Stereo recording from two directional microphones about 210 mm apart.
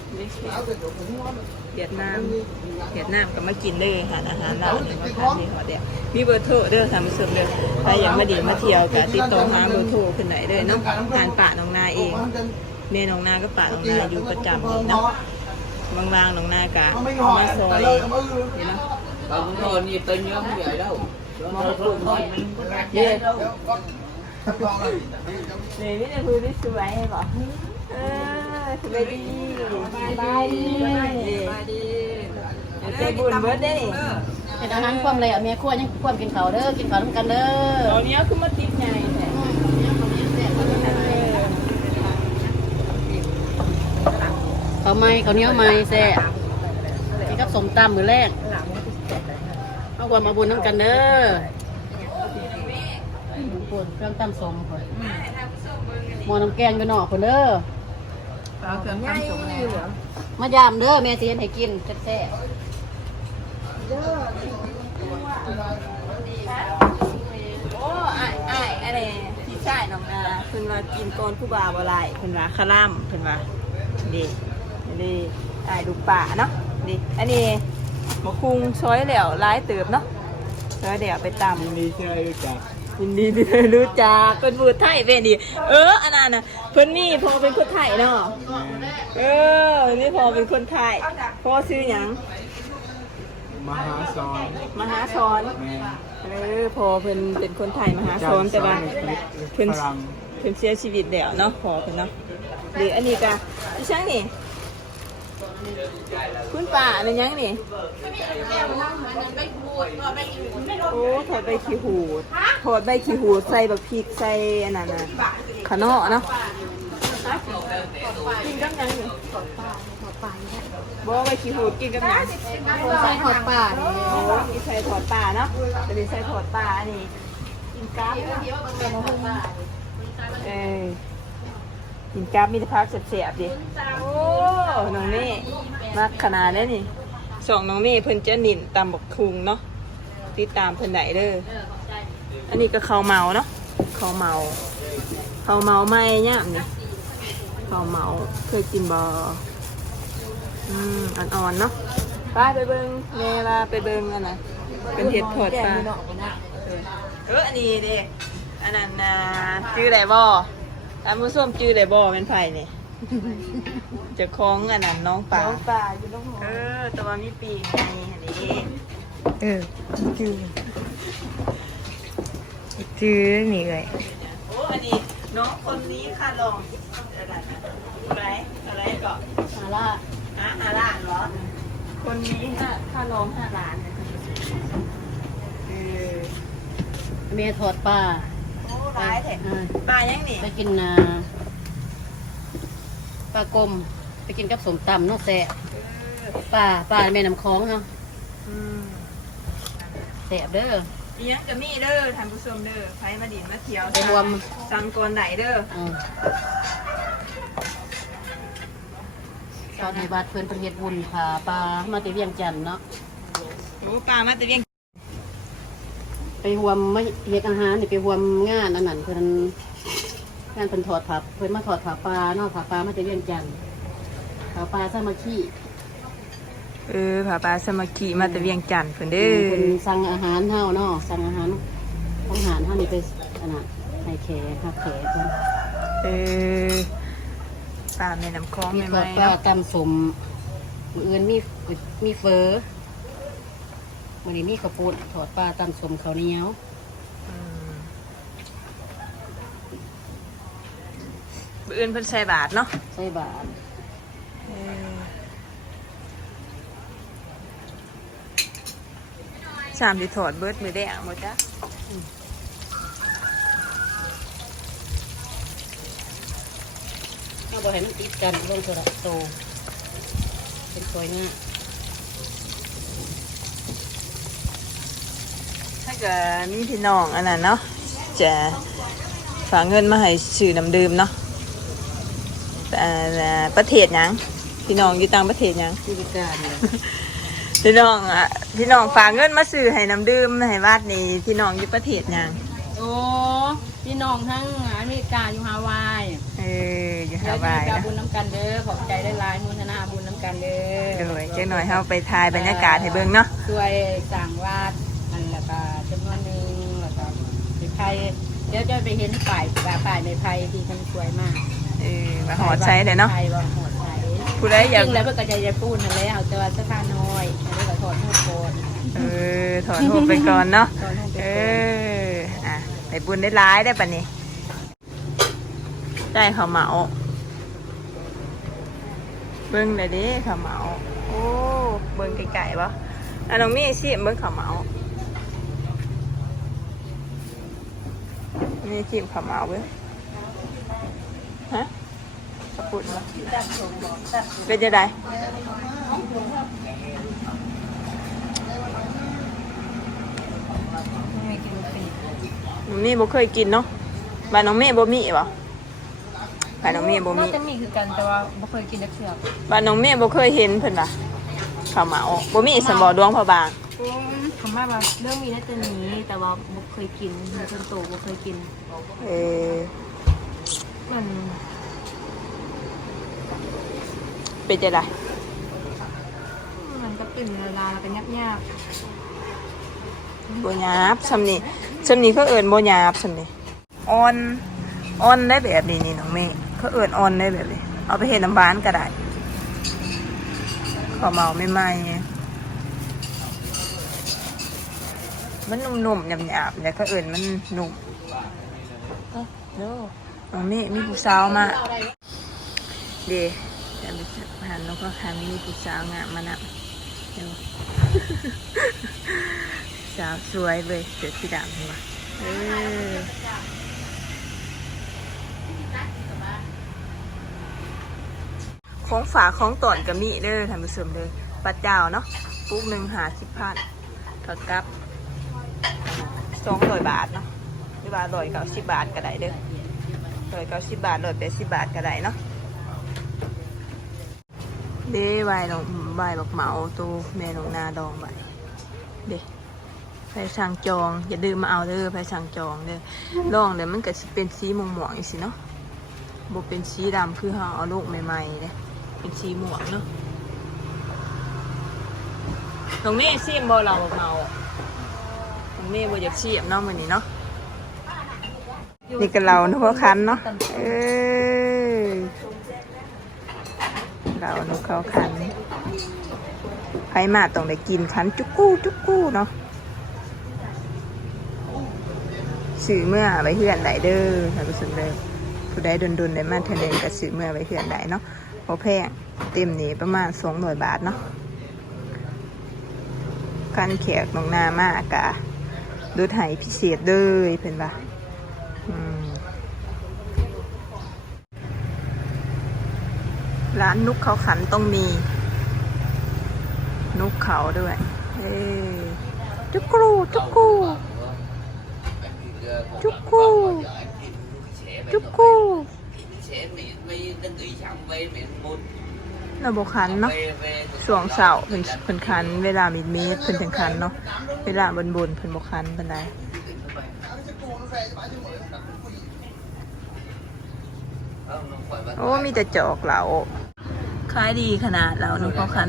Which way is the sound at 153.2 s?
15° right (ahead or behind).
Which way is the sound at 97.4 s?
25° right (ahead or behind).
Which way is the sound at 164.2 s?
25° right (ahead or behind).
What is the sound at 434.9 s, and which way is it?
A woman's voice, 15° left (ahead or behind).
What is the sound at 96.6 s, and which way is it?
A woman's voice, 15° right (ahead or behind).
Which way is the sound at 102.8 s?
35° right (ahead or behind).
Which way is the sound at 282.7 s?
20° left (ahead or behind).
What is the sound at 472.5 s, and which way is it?
Speech, 10° left (ahead or behind).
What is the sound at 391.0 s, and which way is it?
Speech, 10° left (ahead or behind).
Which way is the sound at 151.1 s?
15° right (ahead or behind).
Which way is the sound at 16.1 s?
35° left (ahead or behind).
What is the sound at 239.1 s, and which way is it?
Speech, 45° left (ahead or behind).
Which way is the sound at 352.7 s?
15° left (ahead or behind).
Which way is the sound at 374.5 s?
20° left (ahead or behind).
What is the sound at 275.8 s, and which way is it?
Speech, 5° left (ahead or behind).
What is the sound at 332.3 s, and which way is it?
Speech, 5° left (ahead or behind).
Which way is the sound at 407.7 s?
Centre (ahead or behind).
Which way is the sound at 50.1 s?
60° left (ahead or behind).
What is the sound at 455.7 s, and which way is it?
Speech, 30° left (ahead or behind).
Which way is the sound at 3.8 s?
30° left (ahead or behind).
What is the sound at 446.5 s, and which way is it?
A woman's voice, 15° left (ahead or behind).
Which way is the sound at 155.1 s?
45° left (ahead or behind).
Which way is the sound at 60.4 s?
25° right (ahead or behind).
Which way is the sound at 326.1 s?
20° left (ahead or behind).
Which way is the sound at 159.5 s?
15° right (ahead or behind).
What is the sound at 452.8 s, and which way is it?
Speech, 25° left (ahead or behind).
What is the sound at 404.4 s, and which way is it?
Speech, centre (ahead or behind).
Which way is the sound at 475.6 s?
15° left (ahead or behind).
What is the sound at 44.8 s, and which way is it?
Speech, 50° left (ahead or behind).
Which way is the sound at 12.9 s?
40° left (ahead or behind).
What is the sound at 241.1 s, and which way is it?
Speech, 45° left (ahead or behind).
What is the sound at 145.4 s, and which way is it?
Speech, 20° right (ahead or behind).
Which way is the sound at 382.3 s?
15° left (ahead or behind).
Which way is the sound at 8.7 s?
35° left (ahead or behind).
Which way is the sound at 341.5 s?
20° left (ahead or behind).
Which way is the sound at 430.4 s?
10° left (ahead or behind).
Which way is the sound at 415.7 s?
Centre (ahead or behind).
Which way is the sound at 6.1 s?
50° left (ahead or behind).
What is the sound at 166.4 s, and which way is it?
Speech, 10° right (ahead or behind).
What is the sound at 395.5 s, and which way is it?
Speech, 15° left (ahead or behind).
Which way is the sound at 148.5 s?
20° right (ahead or behind).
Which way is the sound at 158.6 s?
20° left (ahead or behind).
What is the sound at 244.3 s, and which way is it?
Speech, 45° left (ahead or behind).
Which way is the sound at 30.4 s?
5° left (ahead or behind).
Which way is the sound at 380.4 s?
15° left (ahead or behind).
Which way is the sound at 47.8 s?
50° left (ahead or behind).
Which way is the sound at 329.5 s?
20° left (ahead or behind).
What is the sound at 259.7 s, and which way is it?
Speech, 15° left (ahead or behind).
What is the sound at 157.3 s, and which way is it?
A woman's voice, 40° left (ahead or behind).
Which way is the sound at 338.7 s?
15° left (ahead or behind).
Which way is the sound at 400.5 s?
10° left (ahead or behind).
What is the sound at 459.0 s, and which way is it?
Speech, 10° left (ahead or behind).